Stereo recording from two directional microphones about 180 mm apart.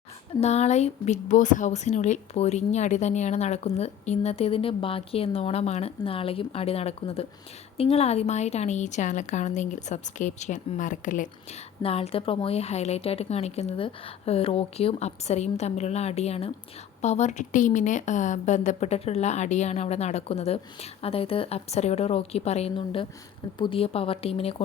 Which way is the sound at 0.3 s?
35° left (ahead or behind).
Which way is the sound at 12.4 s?
35° left (ahead or behind).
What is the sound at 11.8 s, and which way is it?
A woman's voice, 35° left (ahead or behind).